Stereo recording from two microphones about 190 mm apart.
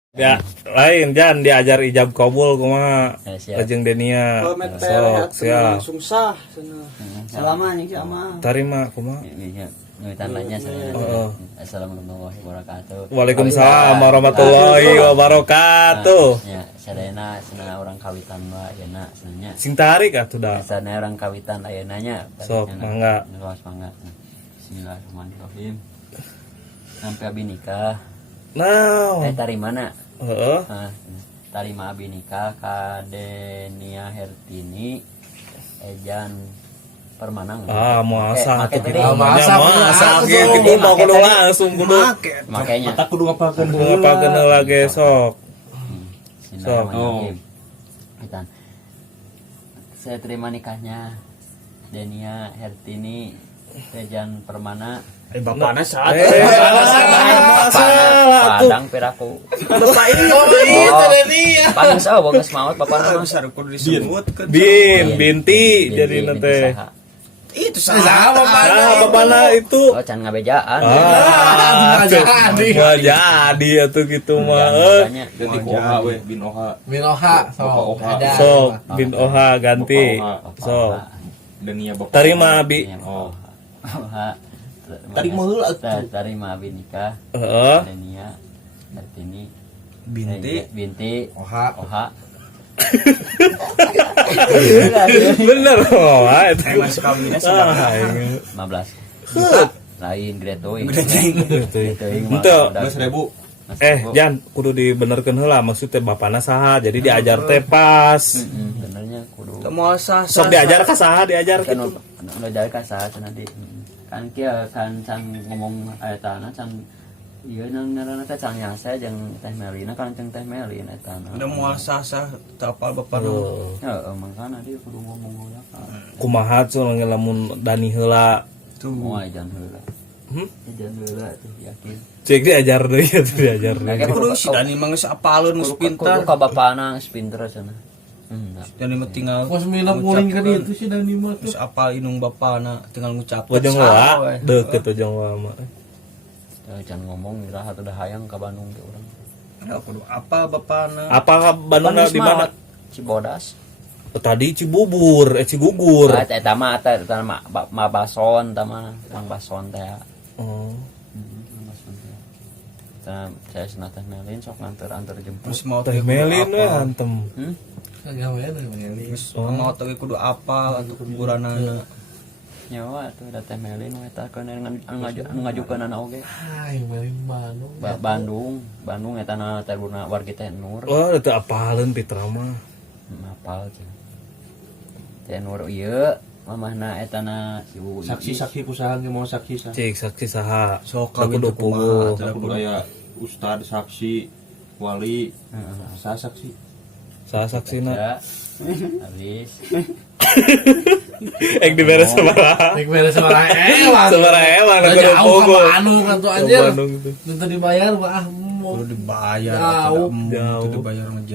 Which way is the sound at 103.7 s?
55° left (ahead or behind).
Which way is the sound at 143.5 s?
50° left (ahead or behind).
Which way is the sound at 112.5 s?
10° left (ahead or behind).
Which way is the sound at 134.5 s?
55° right (ahead or behind).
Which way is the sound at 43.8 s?
55° left (ahead or behind).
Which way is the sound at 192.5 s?
35° right (ahead or behind).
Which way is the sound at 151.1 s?
55° left (ahead or behind).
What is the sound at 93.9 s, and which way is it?
Chuckle, 50° left (ahead or behind).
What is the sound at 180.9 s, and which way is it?
Speech, 55° left (ahead or behind).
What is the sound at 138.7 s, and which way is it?
A man's voice, 60° right (ahead or behind).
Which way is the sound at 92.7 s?
50° left (ahead or behind).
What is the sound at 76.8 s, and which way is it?
Speech, 50° right (ahead or behind).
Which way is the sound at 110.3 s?
50° left (ahead or behind).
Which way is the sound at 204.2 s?
50° left (ahead or behind).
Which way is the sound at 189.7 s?
50° left (ahead or behind).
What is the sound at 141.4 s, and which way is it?
Speech, 55° right (ahead or behind).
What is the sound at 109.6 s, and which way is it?
Speech, 55° right (ahead or behind).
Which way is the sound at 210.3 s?
50° left (ahead or behind).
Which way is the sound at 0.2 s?
45° left (ahead or behind).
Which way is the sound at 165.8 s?
45° left (ahead or behind).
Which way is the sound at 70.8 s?
55° left (ahead or behind).